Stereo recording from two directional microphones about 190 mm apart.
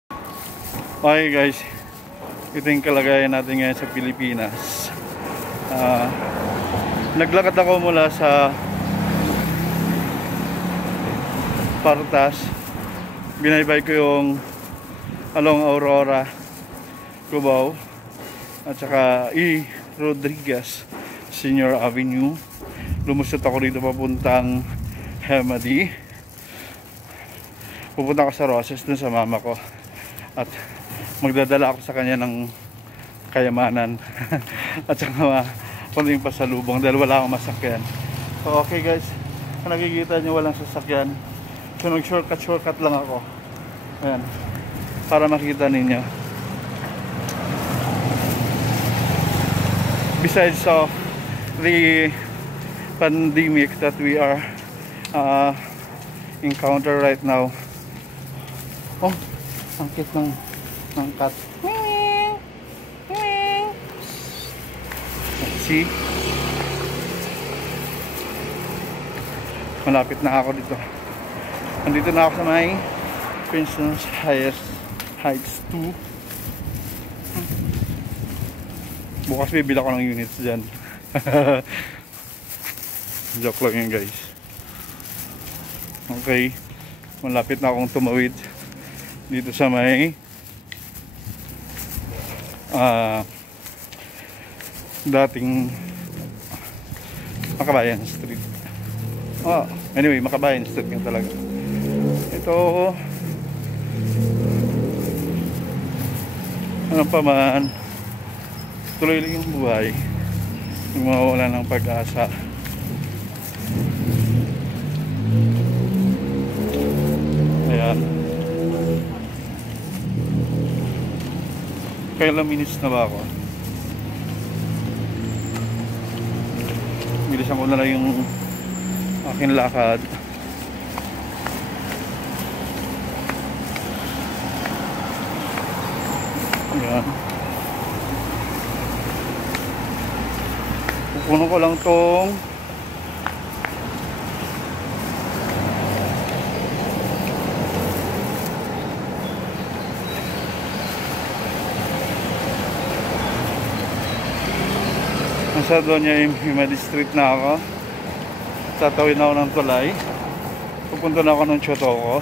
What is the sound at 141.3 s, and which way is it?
Speech, 5° right (ahead or behind).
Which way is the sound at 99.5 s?
Centre (ahead or behind).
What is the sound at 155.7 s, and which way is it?
Speech, 10° right (ahead or behind).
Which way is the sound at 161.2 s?
Centre (ahead or behind).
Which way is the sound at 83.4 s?
5° left (ahead or behind).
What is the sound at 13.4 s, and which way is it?
Speech, 5° right (ahead or behind).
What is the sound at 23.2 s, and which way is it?
Speech, centre (ahead or behind).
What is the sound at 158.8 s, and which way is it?
Speech, centre (ahead or behind).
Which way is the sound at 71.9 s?
Centre (ahead or behind).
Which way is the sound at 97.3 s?
Centre (ahead or behind).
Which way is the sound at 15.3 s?
5° right (ahead or behind).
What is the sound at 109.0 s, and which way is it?
Speech, 5° left (ahead or behind).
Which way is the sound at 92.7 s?
Centre (ahead or behind).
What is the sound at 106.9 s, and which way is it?
Speech, 5° right (ahead or behind).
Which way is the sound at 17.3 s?
Centre (ahead or behind).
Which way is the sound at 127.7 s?
5° right (ahead or behind).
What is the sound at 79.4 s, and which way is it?
Speech, 5° left (ahead or behind).